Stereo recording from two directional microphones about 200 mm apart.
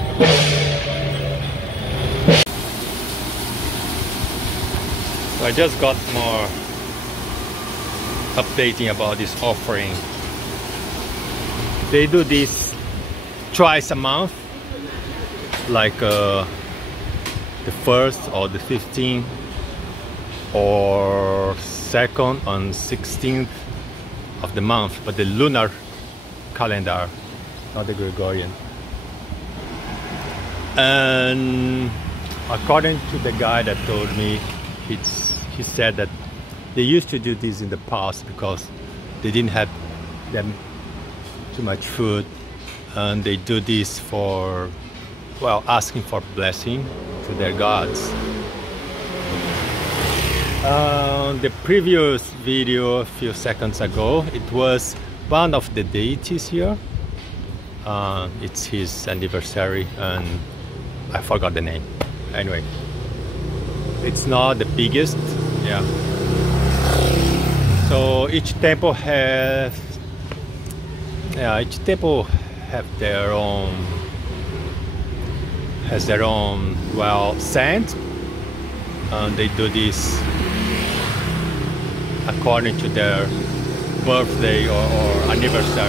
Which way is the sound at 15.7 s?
5° left (ahead or behind).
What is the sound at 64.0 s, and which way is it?
Speech, 10° left (ahead or behind).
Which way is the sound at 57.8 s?
Centre (ahead or behind).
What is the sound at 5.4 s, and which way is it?
Speech, centre (ahead or behind).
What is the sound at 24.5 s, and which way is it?
Speech, 5° left (ahead or behind).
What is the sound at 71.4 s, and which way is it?
Speech, centre (ahead or behind).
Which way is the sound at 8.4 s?
5° right (ahead or behind).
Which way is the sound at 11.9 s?
5° left (ahead or behind).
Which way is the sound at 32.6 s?
10° left (ahead or behind).